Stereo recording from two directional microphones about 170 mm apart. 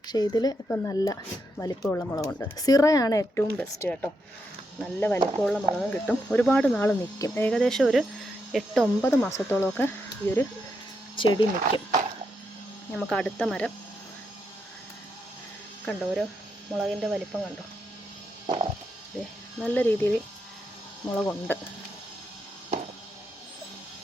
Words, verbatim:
പക്ഷേ ഇതിൽ ഇപ്പം നല്ല വലിപ്പമുള്ള മുളകുണ്ട്. സിറയാണ് ഏറ്റവും ബെസ്റ്റ് കേട്ടോ. നല്ല വലിപ്പമുള്ള മുളകും കിട്ടും, ഒരുപാട് നാൾ നിൽക്കും. ഏകദേശം ഒരു എട്ട് ഒമ്പത് മാസത്തോളമൊക്കെ ഈ ഒരു ചെടി നിൽക്കും. നമുക്ക് അടുത്ത മരം കണ്ടോ, ഒരു മുളകിൻ്റെ വലിപ്പം കണ്ടോ, നല്ല രീതിയിൽ മുളകുണ്ട്.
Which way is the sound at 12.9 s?
Centre (ahead or behind).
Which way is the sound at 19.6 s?
10° left (ahead or behind).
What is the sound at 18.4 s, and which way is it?
Music, 35° right (ahead or behind).